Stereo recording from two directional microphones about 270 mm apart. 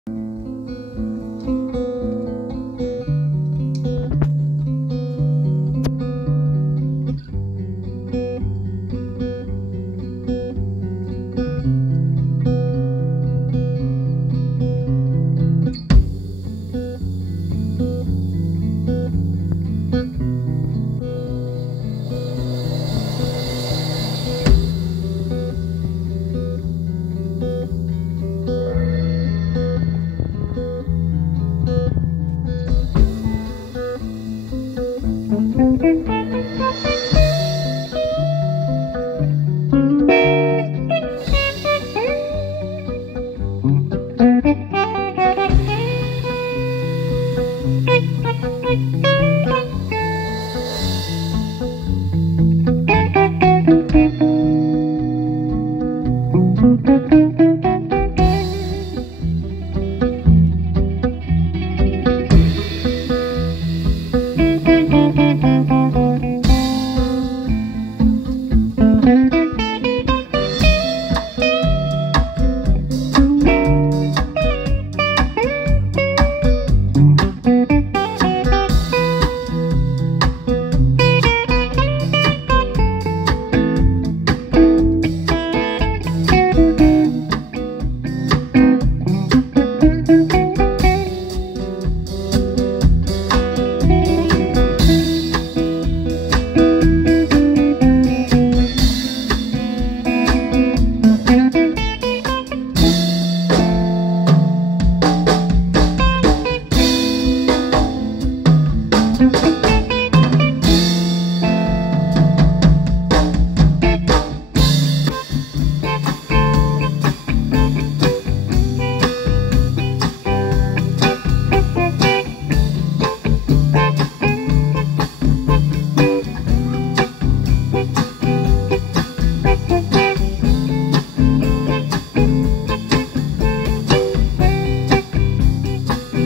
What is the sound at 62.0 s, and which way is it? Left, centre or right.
Music, right.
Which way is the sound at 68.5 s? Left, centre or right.
Right.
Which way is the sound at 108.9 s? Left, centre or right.
Right.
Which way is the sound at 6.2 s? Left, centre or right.
Right.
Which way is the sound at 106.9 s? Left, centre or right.
Right.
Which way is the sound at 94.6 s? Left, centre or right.
Right.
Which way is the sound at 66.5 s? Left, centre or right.
Right.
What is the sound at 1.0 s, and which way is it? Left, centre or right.
Music, right.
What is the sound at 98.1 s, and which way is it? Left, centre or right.
Music, right.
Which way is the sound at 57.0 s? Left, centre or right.
Centre.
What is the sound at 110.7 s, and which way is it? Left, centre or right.
Music, right.